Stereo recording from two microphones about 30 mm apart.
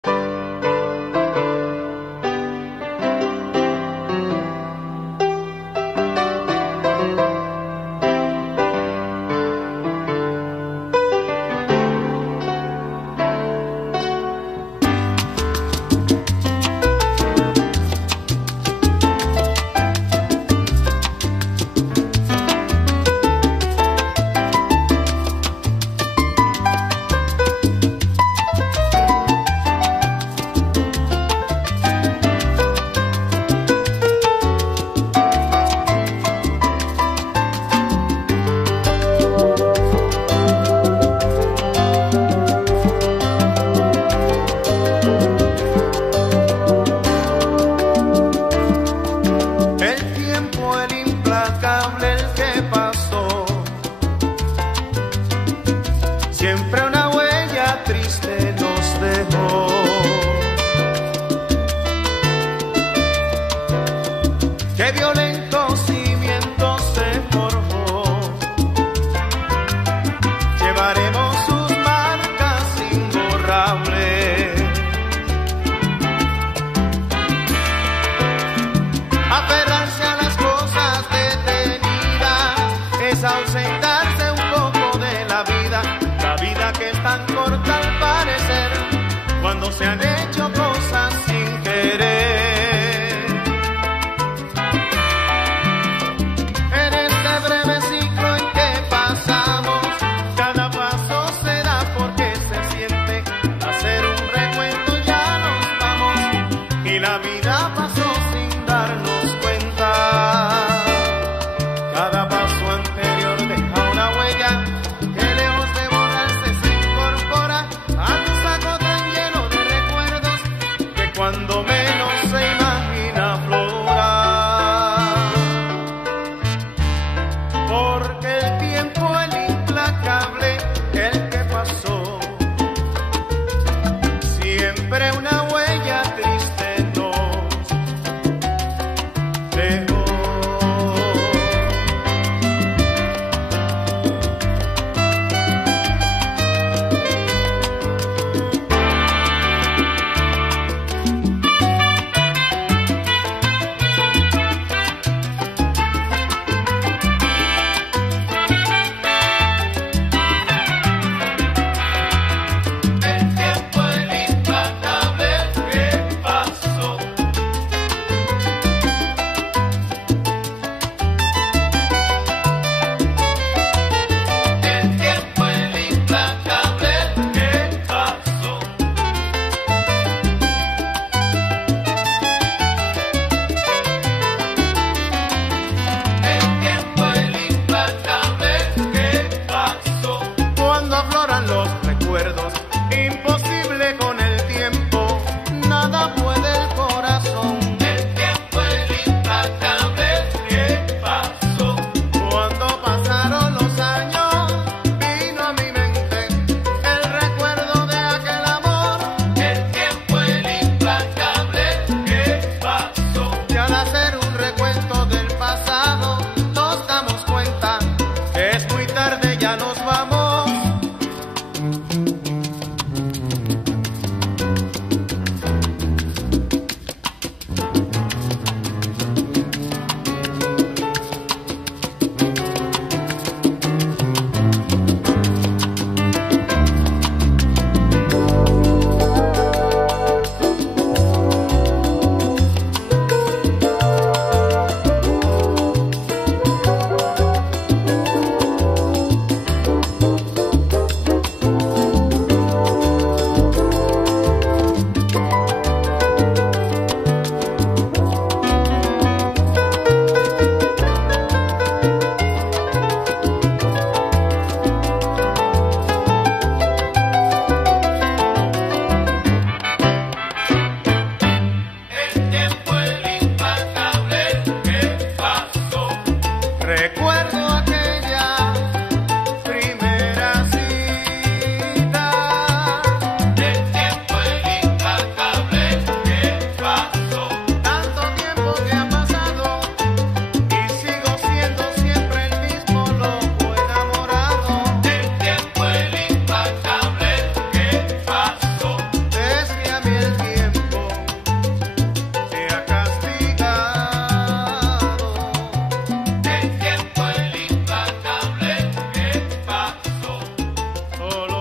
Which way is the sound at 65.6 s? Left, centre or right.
Right.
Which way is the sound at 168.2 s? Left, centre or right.
Right.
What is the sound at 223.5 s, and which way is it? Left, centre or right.
Music, right.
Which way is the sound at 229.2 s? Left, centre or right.
Right.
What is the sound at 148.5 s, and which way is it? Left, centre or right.
Music, right.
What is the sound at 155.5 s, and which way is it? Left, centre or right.
Salsa music, right.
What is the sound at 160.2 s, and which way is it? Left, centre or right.
Music, right.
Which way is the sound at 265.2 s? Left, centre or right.
Right.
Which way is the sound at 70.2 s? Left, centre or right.
Right.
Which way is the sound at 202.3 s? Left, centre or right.
Right.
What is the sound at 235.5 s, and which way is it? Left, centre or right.
Music, right.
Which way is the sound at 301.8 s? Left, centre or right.
Right.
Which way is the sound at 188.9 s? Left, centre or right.
Right.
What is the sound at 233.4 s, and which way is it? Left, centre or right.
Music, right.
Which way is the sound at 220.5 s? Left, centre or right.
Right.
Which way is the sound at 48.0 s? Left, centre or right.
Right.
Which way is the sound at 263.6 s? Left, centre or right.
Right.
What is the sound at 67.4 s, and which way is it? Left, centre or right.
Salsa music, right.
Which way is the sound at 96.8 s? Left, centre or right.
Right.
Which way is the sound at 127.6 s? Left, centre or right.
Right.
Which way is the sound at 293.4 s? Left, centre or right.
Right.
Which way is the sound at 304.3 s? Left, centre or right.
Right.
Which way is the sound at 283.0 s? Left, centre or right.
Right.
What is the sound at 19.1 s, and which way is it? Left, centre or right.
Salsa music, right.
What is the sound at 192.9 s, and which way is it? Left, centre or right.
Salsa music, right.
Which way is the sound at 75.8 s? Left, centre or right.
Right.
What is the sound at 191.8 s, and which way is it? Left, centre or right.
Music, right.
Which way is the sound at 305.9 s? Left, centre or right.
Right.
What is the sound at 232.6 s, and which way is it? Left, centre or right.
Music, right.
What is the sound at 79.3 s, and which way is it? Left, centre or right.
Salsa music, right.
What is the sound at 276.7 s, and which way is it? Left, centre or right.
Salsa music, right.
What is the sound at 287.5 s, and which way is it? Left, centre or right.
Salsa music, right.